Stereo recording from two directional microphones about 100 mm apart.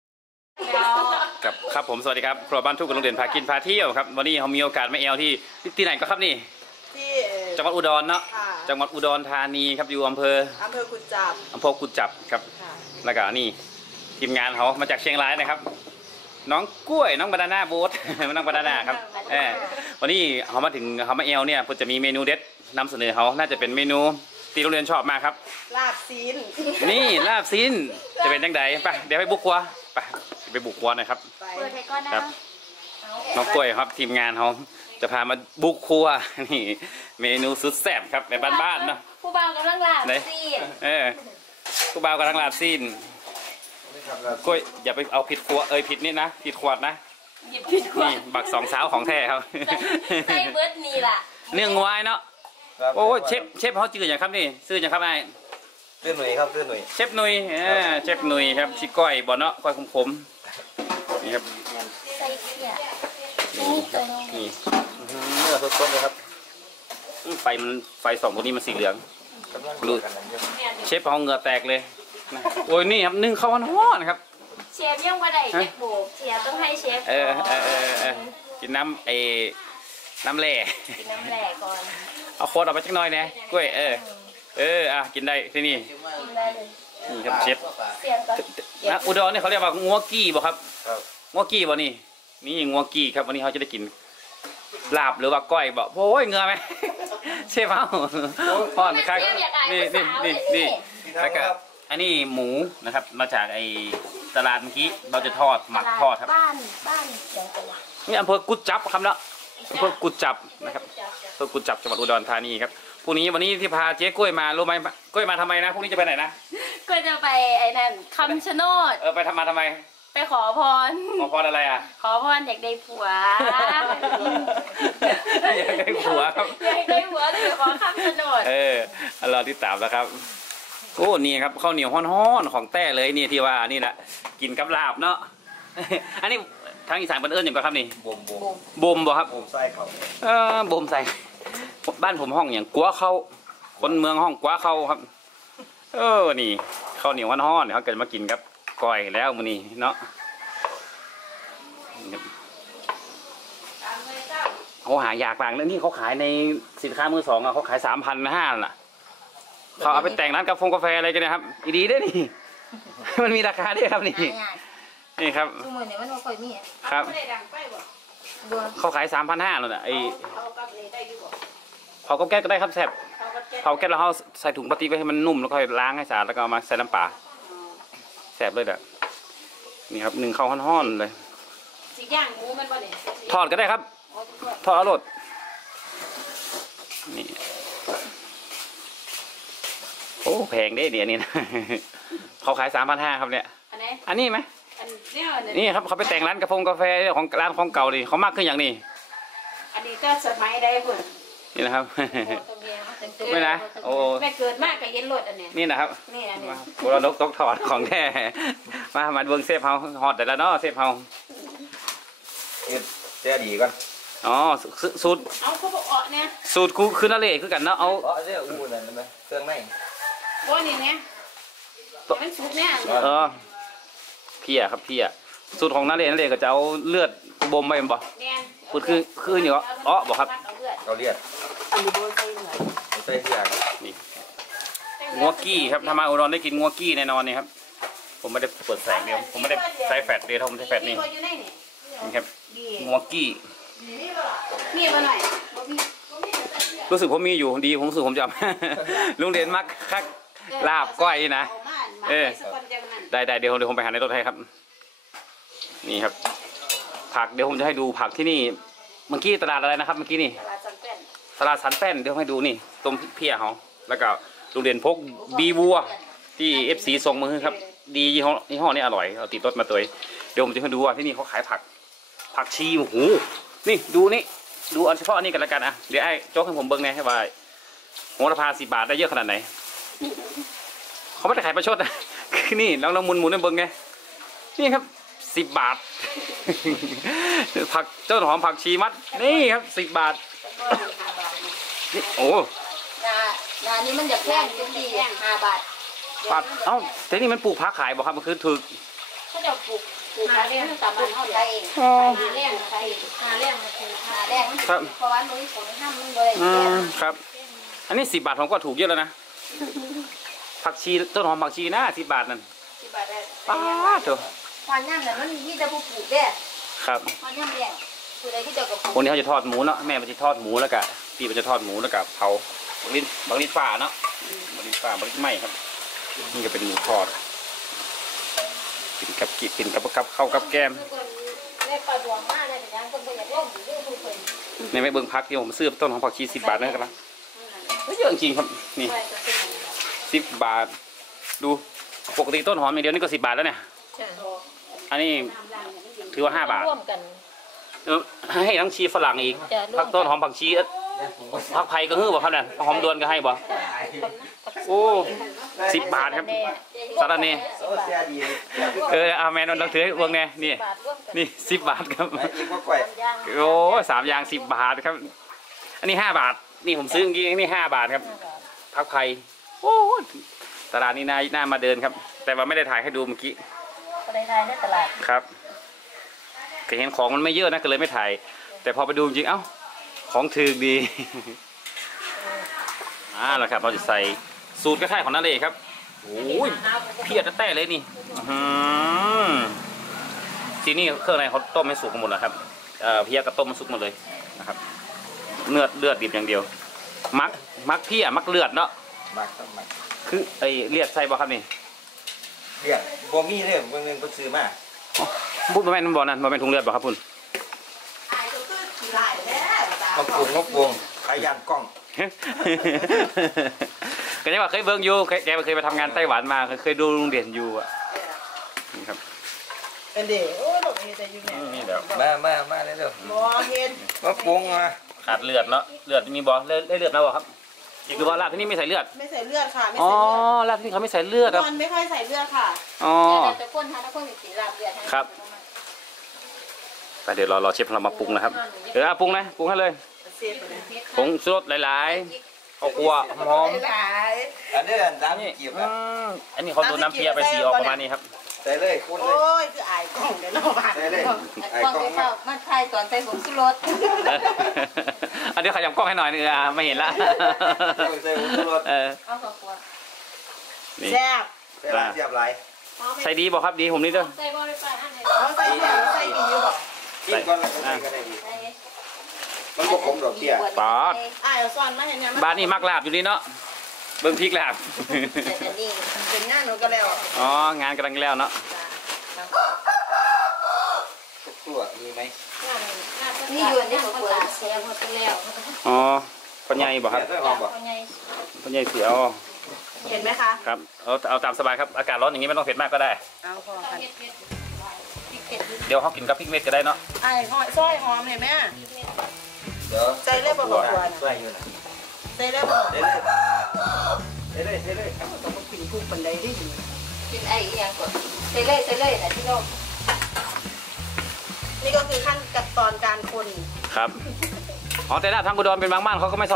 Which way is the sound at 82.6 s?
5° left (ahead or behind).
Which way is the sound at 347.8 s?
5° right (ahead or behind).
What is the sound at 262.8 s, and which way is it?
A man's voice, 5° left (ahead or behind).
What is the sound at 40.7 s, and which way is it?
Speech, 5° left (ahead or behind).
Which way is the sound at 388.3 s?
5° left (ahead or behind).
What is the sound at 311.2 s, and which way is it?
Speech, 5° left (ahead or behind).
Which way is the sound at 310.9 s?
10° right (ahead or behind).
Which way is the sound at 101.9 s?
Centre (ahead or behind).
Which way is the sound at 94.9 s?
Centre (ahead or behind).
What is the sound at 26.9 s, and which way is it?
Speech, centre (ahead or behind).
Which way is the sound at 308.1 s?
5° left (ahead or behind).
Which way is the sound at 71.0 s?
5° left (ahead or behind).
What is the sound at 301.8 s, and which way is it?
A child's voice, 20° left (ahead or behind).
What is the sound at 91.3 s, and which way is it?
Speech, centre (ahead or behind).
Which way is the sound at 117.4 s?
35° left (ahead or behind).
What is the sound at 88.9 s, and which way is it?
Speech, centre (ahead or behind).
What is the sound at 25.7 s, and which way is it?
A child's voice, 30° left (ahead or behind).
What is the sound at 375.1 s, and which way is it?
Speech, 10° right (ahead or behind).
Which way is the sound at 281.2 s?
Centre (ahead or behind).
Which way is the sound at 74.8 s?
40° left (ahead or behind).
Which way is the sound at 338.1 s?
Centre (ahead or behind).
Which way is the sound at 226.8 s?
10° right (ahead or behind).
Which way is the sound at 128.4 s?
Centre (ahead or behind).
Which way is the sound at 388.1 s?
20° left (ahead or behind).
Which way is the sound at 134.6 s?
5° left (ahead or behind).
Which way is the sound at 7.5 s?
Centre (ahead or behind).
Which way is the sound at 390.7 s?
5° left (ahead or behind).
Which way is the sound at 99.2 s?
40° left (ahead or behind).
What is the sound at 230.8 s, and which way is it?
Speech, 40° left (ahead or behind).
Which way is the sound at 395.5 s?
5° left (ahead or behind).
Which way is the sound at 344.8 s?
5° left (ahead or behind).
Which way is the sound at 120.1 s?
40° left (ahead or behind).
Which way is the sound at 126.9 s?
30° left (ahead or behind).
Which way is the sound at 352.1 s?
Centre (ahead or behind).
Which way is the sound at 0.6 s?
40° left (ahead or behind).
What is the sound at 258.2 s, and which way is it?
Speech, 10° right (ahead or behind).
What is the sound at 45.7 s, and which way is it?
Speech, 5° left (ahead or behind).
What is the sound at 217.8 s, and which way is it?
Speech, 35° left (ahead or behind).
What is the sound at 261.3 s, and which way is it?
Speech, centre (ahead or behind).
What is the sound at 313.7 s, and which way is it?
Speech, 5° left (ahead or behind).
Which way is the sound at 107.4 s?
45° left (ahead or behind).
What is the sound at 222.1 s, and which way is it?
Speech, 35° left (ahead or behind).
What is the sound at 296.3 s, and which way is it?
Speech, centre (ahead or behind).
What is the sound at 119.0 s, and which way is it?
Speech, 5° left (ahead or behind).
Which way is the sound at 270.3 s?
10° right (ahead or behind).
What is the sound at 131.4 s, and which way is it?
Speech, 5° right (ahead or behind).